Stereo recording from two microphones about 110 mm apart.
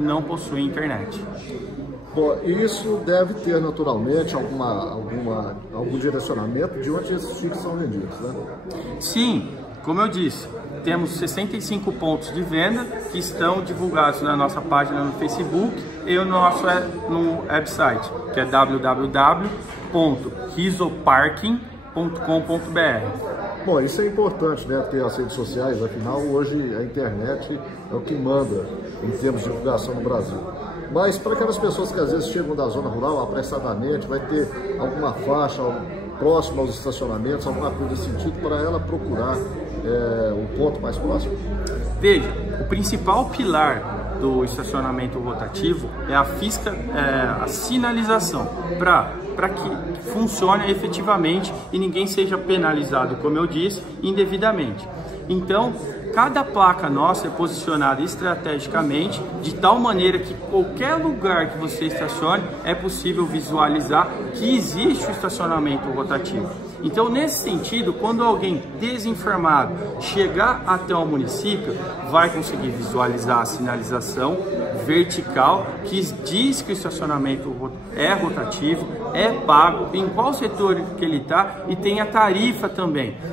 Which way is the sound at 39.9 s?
50° left (ahead or behind).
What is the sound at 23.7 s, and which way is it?
A man's voice, 30° left (ahead or behind).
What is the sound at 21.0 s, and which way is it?
Speech, 15° right (ahead or behind).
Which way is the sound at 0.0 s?
10° right (ahead or behind).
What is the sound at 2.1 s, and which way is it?
A man's voice, 50° left (ahead or behind).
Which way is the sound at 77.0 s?
10° right (ahead or behind).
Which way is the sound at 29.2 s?
50° left (ahead or behind).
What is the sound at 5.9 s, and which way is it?
A man's voice, 25° left (ahead or behind).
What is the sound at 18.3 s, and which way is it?
A man's voice, 15° right (ahead or behind).